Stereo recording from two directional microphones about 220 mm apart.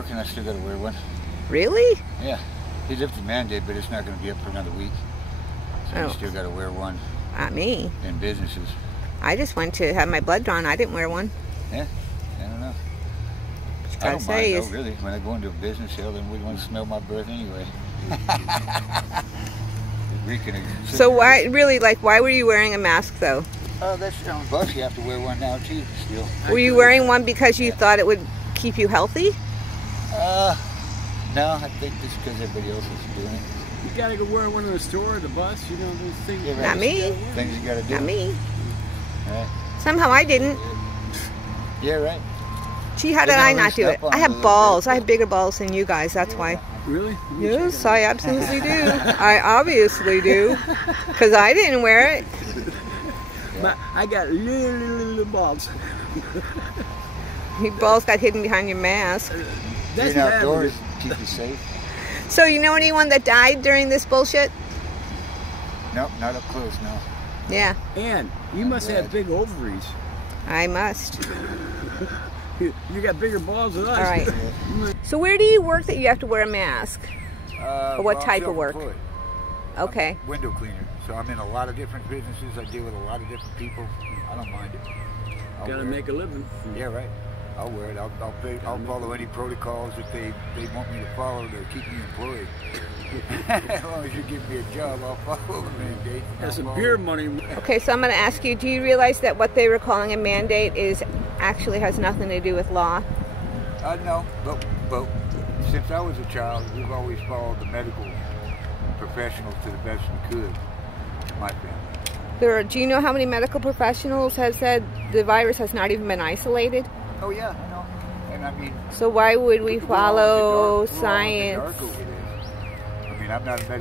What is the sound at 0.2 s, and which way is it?
Speech, 5° right (ahead or behind).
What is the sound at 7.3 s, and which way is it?
Speech, 10° right (ahead or behind).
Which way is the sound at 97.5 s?
5° right (ahead or behind).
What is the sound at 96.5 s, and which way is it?
Speech, 50° right (ahead or behind).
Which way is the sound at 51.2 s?
5° right (ahead or behind).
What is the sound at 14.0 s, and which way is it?
Speech, 10° right (ahead or behind).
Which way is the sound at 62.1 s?
10° right (ahead or behind).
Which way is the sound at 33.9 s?
50° left (ahead or behind).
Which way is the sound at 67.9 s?
55° left (ahead or behind).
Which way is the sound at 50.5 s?
50° left (ahead or behind).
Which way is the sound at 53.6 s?
55° left (ahead or behind).